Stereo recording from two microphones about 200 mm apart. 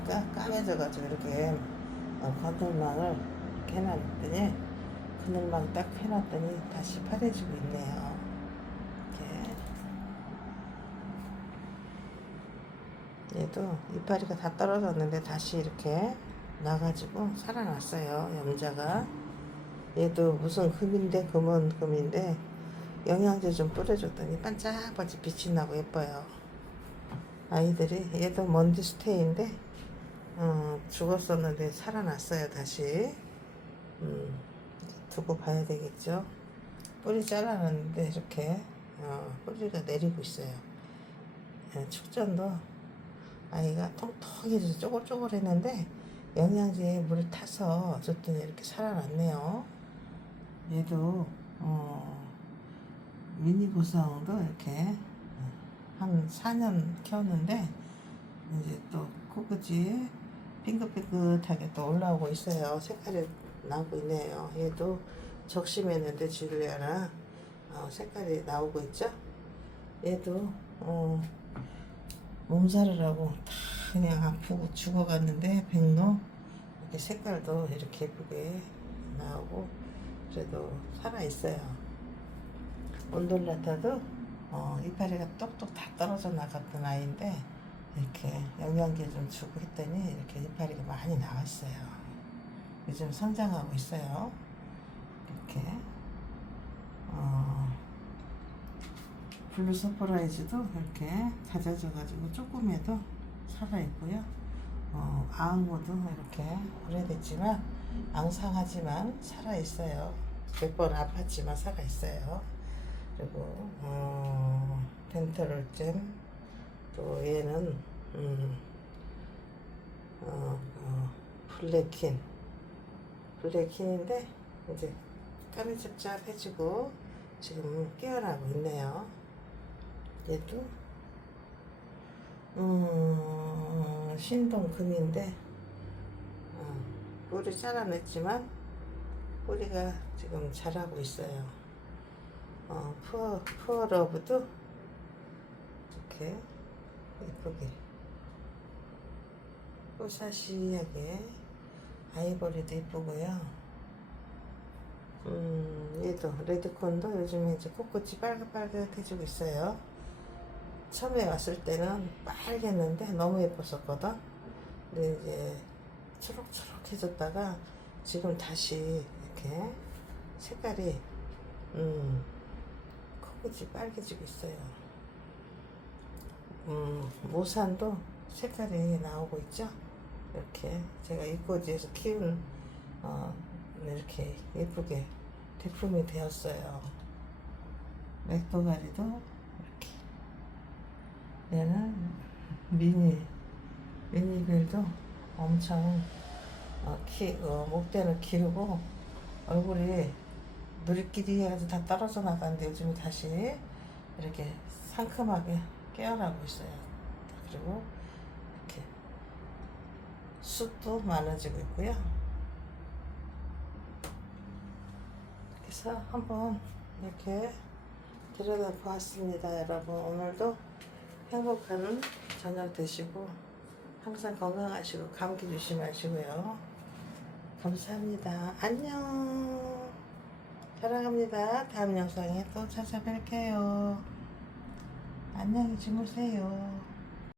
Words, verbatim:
까, 까매져가지고 이렇게 건들망을 이렇게 해놨더니 그늘망 딱 해놨더니 다시 파래지고 있네요. 이렇게 얘도 이파리가 다 떨어졌는데 다시 이렇게 나가지고 살아났어요. 염자가. 얘도 무슨 금인데 금은 금인데 영양제 좀 뿌려줬더니 반짝반짝 빛이 나고 예뻐요. 아이들이. 얘도 먼디스테이인데 어, 죽었었는데 살아났어요. 다시. 음, 두고 봐야 되겠죠. 뿌리 잘라놨는데 이렇게 어, 뿌리가 내리고 있어요. 예, 축전도 아이가 통통해져서 쪼글쪼글했는데 영양제에 물을 타서 줬더니 이렇게 살아났네요. 얘도 어, 미니보상도 이렇게 한 사 년 키웠는데 이제 또 코끝이 핑긋핑긋하게 또 올라오고 있어요. 색깔이 나오고 있네요. 얘도 적심했는데 줄리아나 어, 색깔이 나오고 있죠. 얘도 어, 몸살을 하고 다 그냥 아프고 죽어갔는데 백로 이렇게 색깔도 이렇게 예쁘게 나오고 그래도 살아있어요. 온돌라타도 어, 이파리가 똑똑 다 떨어져 나갔던 아이인데 이렇게 영양제 좀 주고 했더니 이렇게 이파리가 많이 나왔어요. 요즘 성장하고 있어요. 이렇게 어, 블루 서프라이즈도 이렇게 다져져가지고 조금에도 살아있고요. 어, 앙호도 이렇게 오래됐지만 앙상하지만 살아있어요. 몇 번 아팠지만 살아있어요. 그리고 어, 덴터럴잼 또 얘는 음, 어, 어, 블랙퀸 블랙퀸인데 이제 까매잡잡해지고 지금 깨어나고 있네요. 얘도 음, 신동금인데 어, 뿌리 잘라냈지만 뿌리가 지금 자라고 있어요. 어, 푸어, 푸어러브도 이렇게 예쁘게 뽀샤시하게 아이보리도 예쁘고요. 음, 얘도 레드콘도 요즘에 이제 코끝이 빨갛빨갛해지고 있어요. 처음에 왔을 때는 빨갰는데 너무 예뻤었거든. 근데 이제 초록초록해졌다가 지금 다시 이렇게 색깔이 음, 코끝이 빨개지고 있어요. 음, 모산도 색깔이 나오고 있죠. 이렇게 제가 입꼬지에서 키운 어, 이렇게 예쁘게 대품이 되었어요. 맥도가리도 이렇게 얘는 미니 미니벨도 엄청 어, 키, 어, 목대는 길고 얼굴이 누리끼리 해가지고 다 떨어져 나가는데 요즘 다시 이렇게 상큼하게 깨어나고 있어요. 그리고 이렇게 숱도 많아지고 있고요. 그래서 한번 이렇게 들여다 보았습니다. 여러분 오늘도 행복한 저녁 되시고 항상 건강하시고 감기 조심하시고요. 감사합니다. 안녕. 사랑합니다. 다음 영상에 또 찾아뵐게요. 안녕히 주무세요.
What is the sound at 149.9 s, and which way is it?
A woman's voice, 10° right (ahead or behind).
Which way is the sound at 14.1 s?
Centre (ahead or behind).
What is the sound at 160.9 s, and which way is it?
A woman's voice, 15° right (ahead or behind).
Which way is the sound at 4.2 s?
10° left (ahead or behind).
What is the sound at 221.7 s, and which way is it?
A woman's voice, 5° right (ahead or behind).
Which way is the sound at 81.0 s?
10° right (ahead or behind).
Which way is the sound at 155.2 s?
5° left (ahead or behind).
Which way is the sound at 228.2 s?
5° left (ahead or behind).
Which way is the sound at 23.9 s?
5° right (ahead or behind).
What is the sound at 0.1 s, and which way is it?
A woman's voice, 15° left (ahead or behind).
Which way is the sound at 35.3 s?
10° right (ahead or behind).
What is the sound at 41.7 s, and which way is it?
A woman's voice, centre (ahead or behind).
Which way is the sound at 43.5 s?
Centre (ahead or behind).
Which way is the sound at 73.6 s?
40° right (ahead or behind).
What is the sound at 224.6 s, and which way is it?
A woman's voice, 5° left (ahead or behind).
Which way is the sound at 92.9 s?
Centre (ahead or behind).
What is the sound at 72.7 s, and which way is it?
Speech, 25° right (ahead or behind).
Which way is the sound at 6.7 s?
10° left (ahead or behind).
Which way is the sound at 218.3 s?
20° right (ahead or behind).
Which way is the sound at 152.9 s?
Centre (ahead or behind).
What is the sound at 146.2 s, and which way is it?
A woman's voice, 10° right (ahead or behind).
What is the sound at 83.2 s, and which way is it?
A woman's voice, 5° left (ahead or behind).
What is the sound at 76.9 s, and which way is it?
A woman's voice, 15° right (ahead or behind).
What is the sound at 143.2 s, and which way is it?
A woman's voice, 5° left (ahead or behind).